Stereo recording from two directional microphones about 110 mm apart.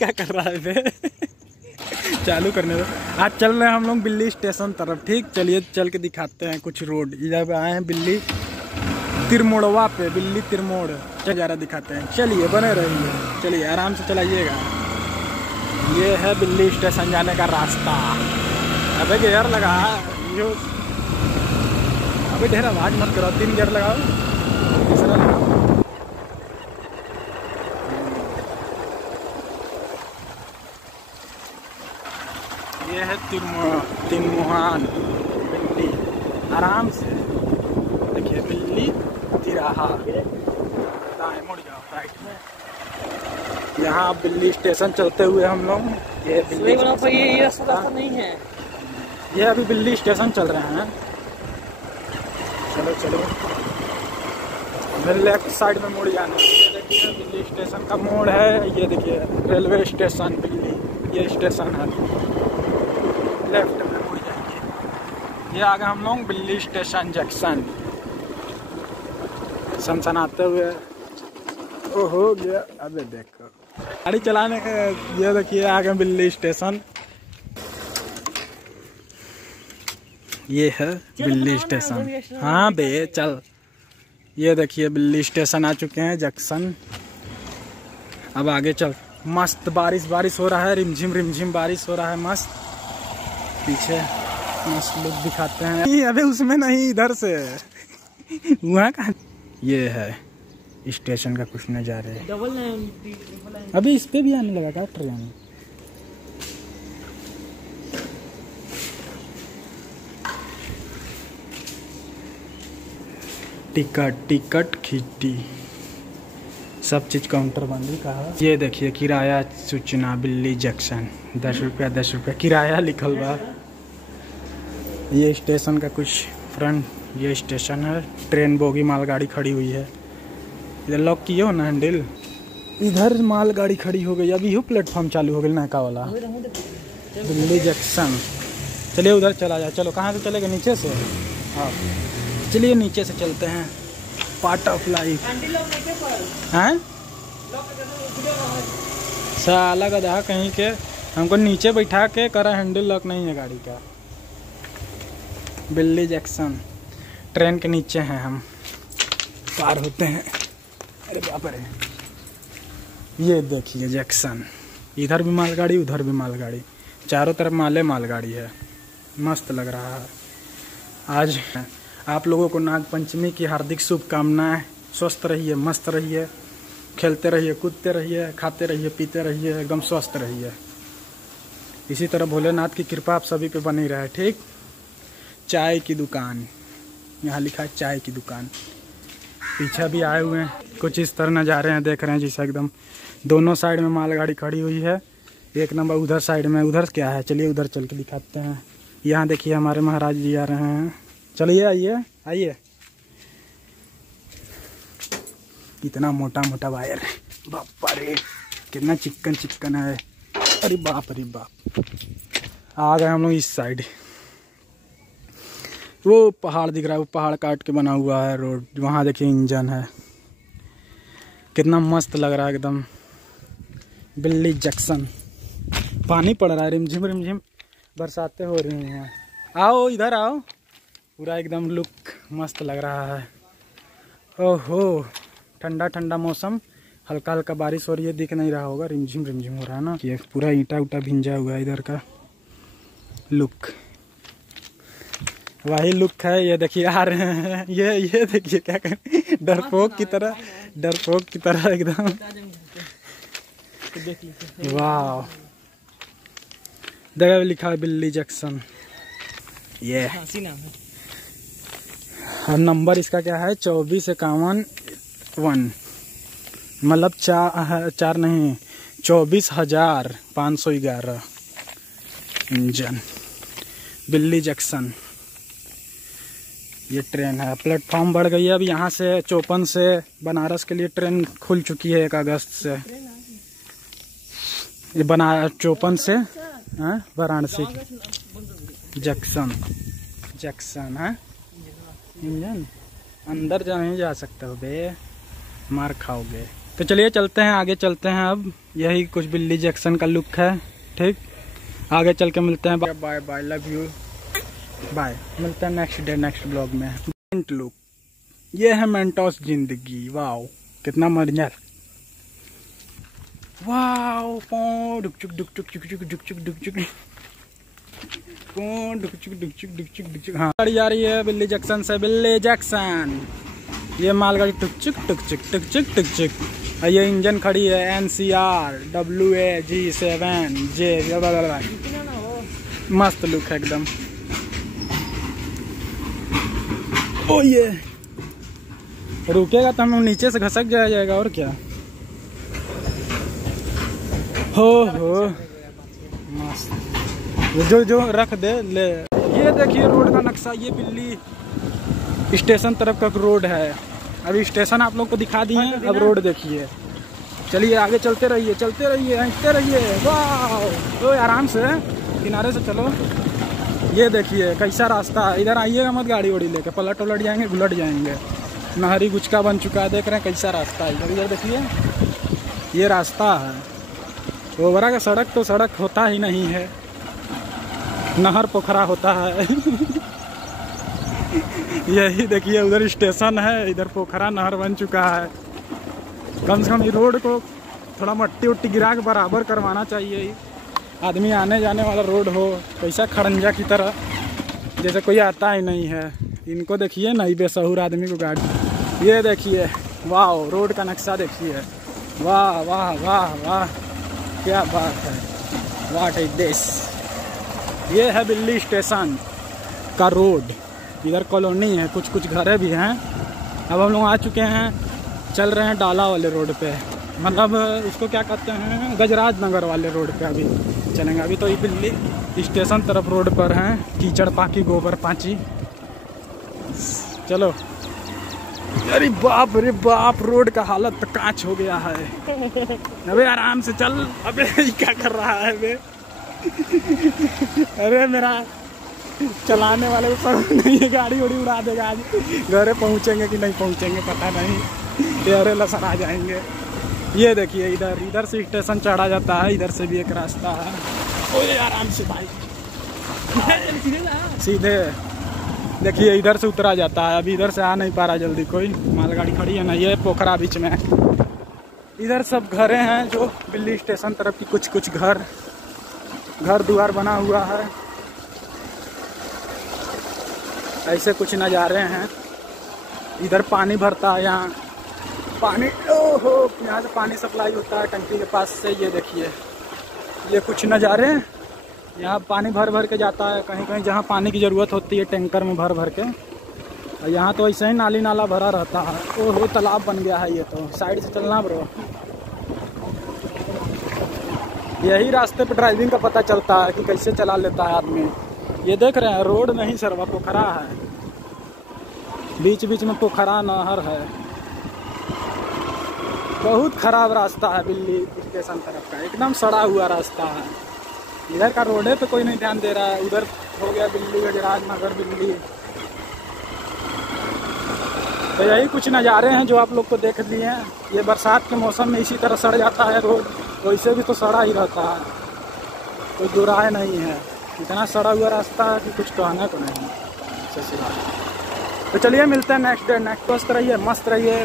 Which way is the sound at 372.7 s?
30° right (ahead or behind).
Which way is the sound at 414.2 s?
50° right (ahead or behind).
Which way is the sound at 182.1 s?
5° right (ahead or behind).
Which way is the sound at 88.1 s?
Centre (ahead or behind).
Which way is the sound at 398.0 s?
30° right (ahead or behind).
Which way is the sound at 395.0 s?
45° right (ahead or behind).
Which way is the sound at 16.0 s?
25° right (ahead or behind).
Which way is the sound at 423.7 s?
35° left (ahead or behind).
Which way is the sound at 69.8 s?
5° left (ahead or behind).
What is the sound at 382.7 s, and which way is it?
Speech, 30° right (ahead or behind).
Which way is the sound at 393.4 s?
30° right (ahead or behind).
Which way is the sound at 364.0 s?
25° right (ahead or behind).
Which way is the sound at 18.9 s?
20° right (ahead or behind).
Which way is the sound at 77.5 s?
30° right (ahead or behind).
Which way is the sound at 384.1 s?
15° left (ahead or behind).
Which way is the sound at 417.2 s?
45° right (ahead or behind).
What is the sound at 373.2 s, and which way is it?
A man's voice, 50° right (ahead or behind).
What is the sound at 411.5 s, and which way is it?
Speech, 50° right (ahead or behind).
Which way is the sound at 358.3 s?
25° right (ahead or behind).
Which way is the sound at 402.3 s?
20° right (ahead or behind).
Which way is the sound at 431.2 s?
Centre (ahead or behind).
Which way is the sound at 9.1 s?
20° right (ahead or behind).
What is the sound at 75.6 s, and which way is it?
Speech, 15° right (ahead or behind).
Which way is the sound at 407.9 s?
15° right (ahead or behind).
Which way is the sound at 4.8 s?
15° right (ahead or behind).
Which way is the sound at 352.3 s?
50° right (ahead or behind).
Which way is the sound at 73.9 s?
Centre (ahead or behind).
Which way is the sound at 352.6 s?
70° right (ahead or behind).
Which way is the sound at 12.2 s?
25° right (ahead or behind).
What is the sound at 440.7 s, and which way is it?
Speech, 50° right (ahead or behind).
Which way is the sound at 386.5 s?
30° left (ahead or behind).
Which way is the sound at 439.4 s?
50° right (ahead or behind).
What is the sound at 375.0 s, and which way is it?
Speech, 65° right (ahead or behind).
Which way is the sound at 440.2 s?
35° right (ahead or behind).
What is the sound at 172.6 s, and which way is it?
Speech, 20° right (ahead or behind).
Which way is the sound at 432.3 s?
45° left (ahead or behind).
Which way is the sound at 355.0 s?
75° right (ahead or behind).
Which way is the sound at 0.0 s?
Centre (ahead or behind).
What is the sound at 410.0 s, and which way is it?
Speech, 55° right (ahead or behind).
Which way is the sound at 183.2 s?
15° right (ahead or behind).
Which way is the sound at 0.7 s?
20° right (ahead or behind).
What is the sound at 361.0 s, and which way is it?
Speech, 20° right (ahead or behind).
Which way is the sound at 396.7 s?
45° right (ahead or behind).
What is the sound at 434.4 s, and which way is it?
Speech, 30° right (ahead or behind).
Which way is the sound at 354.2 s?
30° right (ahead or behind).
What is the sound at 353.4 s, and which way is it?
Speech, 45° right (ahead or behind).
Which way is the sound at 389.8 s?
25° left (ahead or behind).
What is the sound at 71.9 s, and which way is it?
Speech, 30° left (ahead or behind).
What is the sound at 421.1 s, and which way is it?
Speech, 15° right (ahead or behind).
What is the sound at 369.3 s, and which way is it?
Speech, 40° right (ahead or behind).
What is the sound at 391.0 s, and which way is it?
A man's voice, 50° right (ahead or behind).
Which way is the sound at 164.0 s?
20° right (ahead or behind).